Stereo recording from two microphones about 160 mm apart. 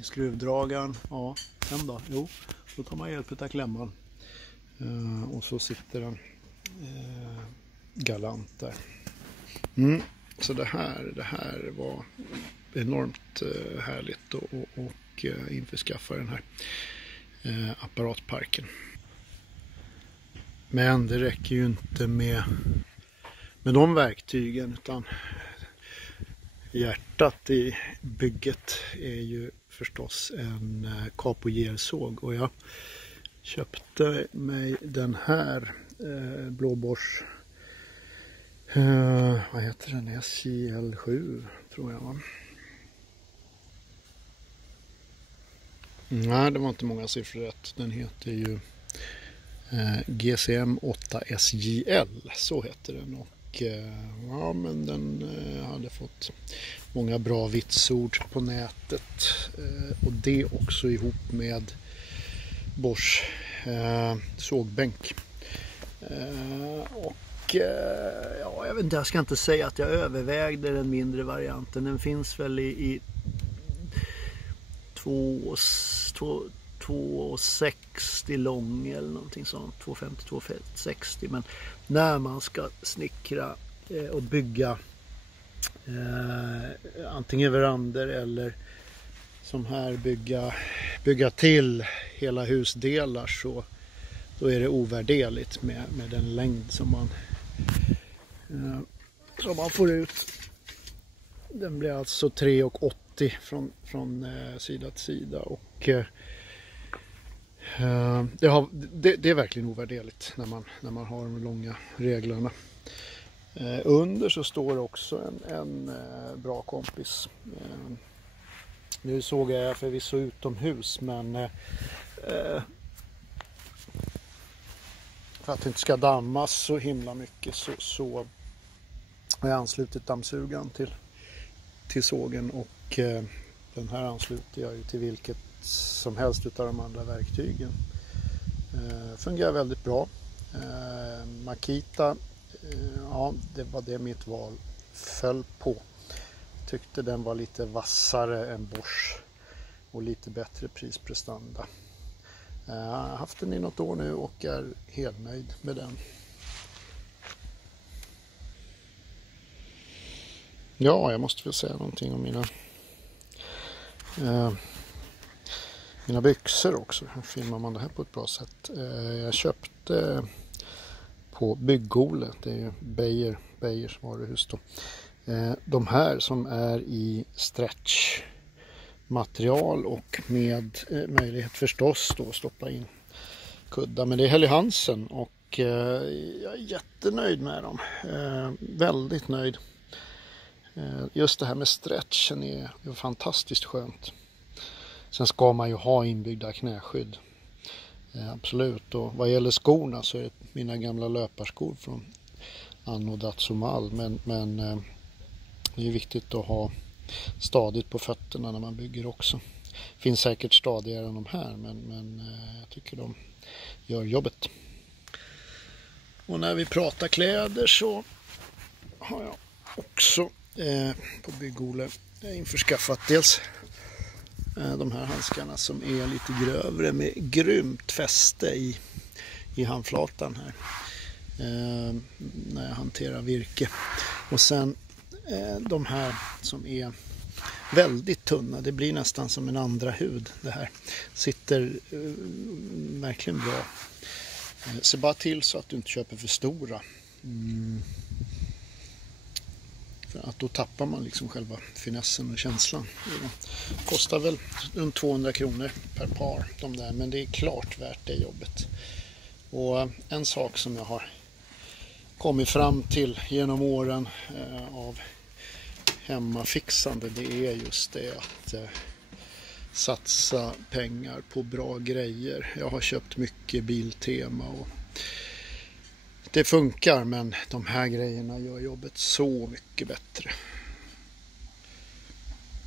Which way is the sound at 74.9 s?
Centre (ahead or behind).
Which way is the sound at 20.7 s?
5° left (ahead or behind).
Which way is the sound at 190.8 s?
Centre (ahead or behind).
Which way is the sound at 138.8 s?
10° right (ahead or behind).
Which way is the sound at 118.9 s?
5° right (ahead or behind).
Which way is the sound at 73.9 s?
10° right (ahead or behind).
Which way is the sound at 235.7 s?
5° right (ahead or behind).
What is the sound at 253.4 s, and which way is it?
Speech, centre (ahead or behind).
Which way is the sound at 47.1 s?
Centre (ahead or behind).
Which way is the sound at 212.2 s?
5° left (ahead or behind).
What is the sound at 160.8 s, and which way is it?
Speech, centre (ahead or behind).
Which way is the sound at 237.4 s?
5° right (ahead or behind).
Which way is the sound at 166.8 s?
10° right (ahead or behind).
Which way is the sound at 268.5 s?
15° right (ahead or behind).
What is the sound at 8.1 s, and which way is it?
Speech, 10° left (ahead or behind).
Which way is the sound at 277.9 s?
15° right (ahead or behind).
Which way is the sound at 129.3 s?
10° right (ahead or behind).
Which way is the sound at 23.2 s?
Centre (ahead or behind).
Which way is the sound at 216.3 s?
Centre (ahead or behind).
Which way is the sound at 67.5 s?
10° right (ahead or behind).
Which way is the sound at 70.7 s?
5° right (ahead or behind).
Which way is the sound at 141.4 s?
5° right (ahead or behind).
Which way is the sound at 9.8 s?
Centre (ahead or behind).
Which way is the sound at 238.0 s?
15° right (ahead or behind).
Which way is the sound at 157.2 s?
10° left (ahead or behind).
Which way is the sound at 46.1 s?
Centre (ahead or behind).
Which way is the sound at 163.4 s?
5° right (ahead or behind).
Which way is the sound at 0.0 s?
5° right (ahead or behind).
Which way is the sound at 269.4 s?
Centre (ahead or behind).